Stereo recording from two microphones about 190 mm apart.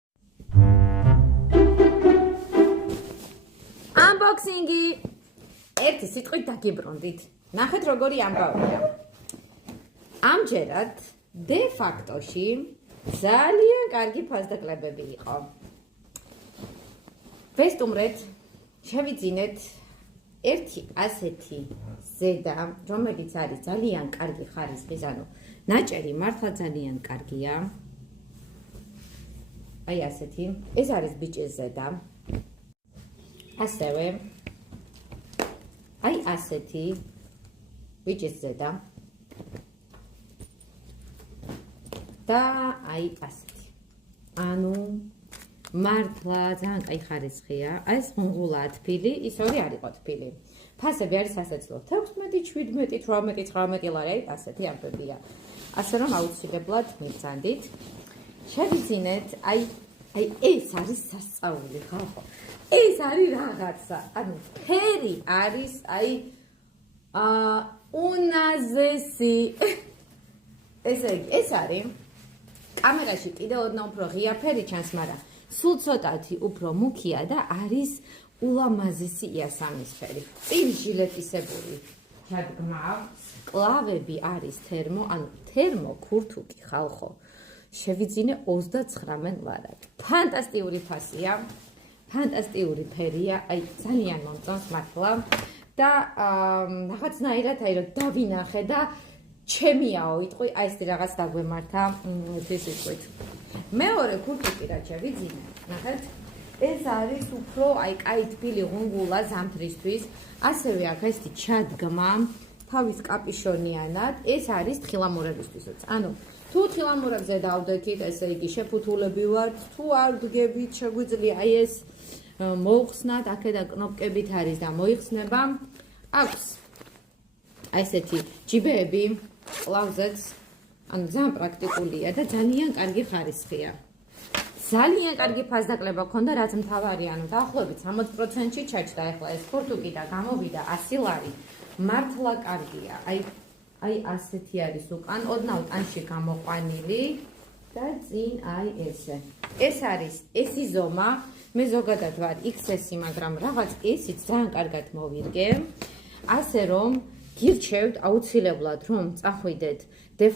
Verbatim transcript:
Unboxing-ი. ერთი სიტყვით დაგიბრუნდით. ნახეთ როგორი ამბავია. ამჯერად de facto-ში ძალიან კარგი ფასდაკლებები იყო. ვესტუმრეთ, შევიძინეთ ერთი ასეთი ზედა, რომელიც არის ძალიან კარგი ხარისხის, ანუ ნაჭერი მართლა ძალიან კარგია. აი ასეთი, ეს არის ბიჭის ზედა. ასევე აი ასეთი ბიჭის ზედა. და აი ასეთი. ანუ მართლა ძალიან კაი ხარისხია. ეს ღუნღულა თბილი, ის ორი არ იყო თბილი. ფასები არის სასაცილო. თექვსმეტი, შვიდმეტი, თვრამეტი, ცხრამეტი ლარი, ასეთი ამბებია. ასე რომ აუცილებლად მიგზანდით. შევიძინეთ, აი აი ეს არის სასწაული, ხალხო. ეს არის რაღაცა. ანუ ფერი არის აი აა უნაზესი. ესე იგი, ეს არის კამერაში კიდევ ოდნავ უფრო ღია ფერი ჩანს, მაგრამ სულ ცოტათი უფრო მუქია და არის ულამაზესი იასამნისფერი. წინ ჟილეტისებური ჩადგმავს, კლავები არის თერმო, ანუ თერმო ქურთუკი ხალხო. შევიძინე ოცდაცხრამეტ ლარად. ფანტასტიკური ფასია, ფანტასტიკური ფერია, აი ძალიან მომწონს მართლა და რაღაცნაირად აი რომ დავინახე და ჩემიაო იტყვი, აი ეს რაღაც დაგვემართა ეს იტყვით. მეორე ქურთუკი რა შევიძინე, ნახეთ. ეს არის უფრო აი კაი თბილი ღუნღულა ზამთრისთვის. ასევე აქ ესეთი ჩადგმა თავის კაპიშონიანად. ეს არის თხილამურებისთვისაც. ანუ თუ თხილამურებზე დავდექით, ესე იგი შეფუთულები ვართ, თუ არ დგებით, შეგვიძლია აი ეს მოუხსნათ, აქედან კნოპკებით არის და მოიხსნება. აქვს აი ესეთი ჯიბეები კლავზეც, ანუ ძალიან პრაქტიკულია და ძალიან კარგი ხარისხია. ძალიან კარგი ფასდაკლება ქონდა, რაც მთავარი, ანუ დაახლოებით სამოცი პროცენტში ჩაჭდა ახლა ეს ქურთუკი და გამოვიდა ასი ლარი. მართლა კარგია. აი აი ასეთი არის უკან, ოდნავ ტანში გამოყვანილი და წინ აი ესე. ეს არის ესი ზომა, მე ზოგადად ვარ იქს ესი, მაგრამ რაღაც ესიც ძალიან კარგად მოვირგე. ასე რომ გირჩევთ აუცილებლად რომ წახვიდეთ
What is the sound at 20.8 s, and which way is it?
A woman's voice, 25° left (ahead or behind).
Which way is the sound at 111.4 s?
40° left (ahead or behind).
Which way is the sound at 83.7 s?
25° left (ahead or behind).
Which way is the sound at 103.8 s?
20° left (ahead or behind).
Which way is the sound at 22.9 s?
20° left (ahead or behind).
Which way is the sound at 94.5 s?
25° left (ahead or behind).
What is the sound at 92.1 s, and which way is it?
A woman's voice, 25° left (ahead or behind).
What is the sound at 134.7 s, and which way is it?
A woman's voice, 20° left (ahead or behind).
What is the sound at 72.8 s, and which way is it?
A woman's voice, 20° left (ahead or behind).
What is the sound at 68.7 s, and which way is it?
Speech, 15° left (ahead or behind).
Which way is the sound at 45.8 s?
35° left (ahead or behind).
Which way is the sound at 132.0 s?
35° left (ahead or behind).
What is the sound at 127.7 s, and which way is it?
A woman's voice, 30° left (ahead or behind).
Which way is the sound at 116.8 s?
25° left (ahead or behind).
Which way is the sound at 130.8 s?
25° left (ahead or behind).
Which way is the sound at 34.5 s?
40° right (ahead or behind).